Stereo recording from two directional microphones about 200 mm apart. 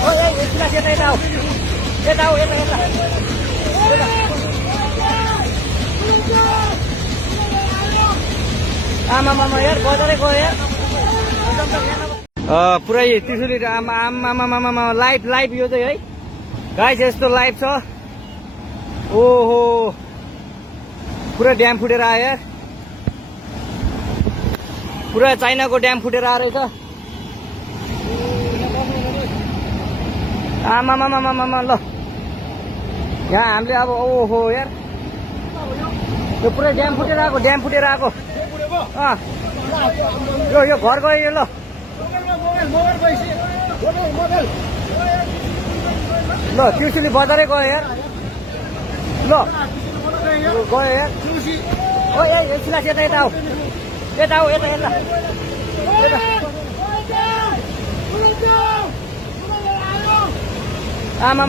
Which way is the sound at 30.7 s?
10° left (ahead or behind).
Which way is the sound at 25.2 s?
Centre (ahead or behind).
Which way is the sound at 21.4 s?
15° left (ahead or behind).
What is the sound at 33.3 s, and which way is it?
Speech, 15° left (ahead or behind).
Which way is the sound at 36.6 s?
20° left (ahead or behind).